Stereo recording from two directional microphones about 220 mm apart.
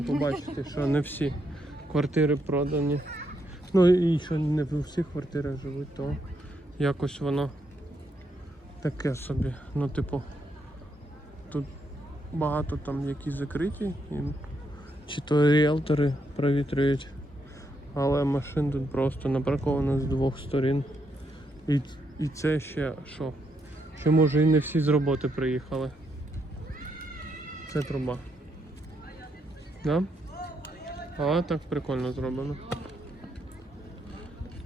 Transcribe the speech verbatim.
Побачите, що не всі квартири продані. Ну і що не в усіх квартирах живуть, то якось воно таке собі. Ну типу, тут багато там які закриті, і чи то ріелтори провітрюють, але машин тут просто напарковано з двох сторін. І, і це ще що? Ще може і не всі з роботи приїхали. Це труба. Да? Але так прикольно зроблено.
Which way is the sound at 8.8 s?
15° left (ahead or behind).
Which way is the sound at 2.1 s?
10° right (ahead or behind).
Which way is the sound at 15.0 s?
20° left (ahead or behind).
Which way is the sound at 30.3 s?
50° left (ahead or behind).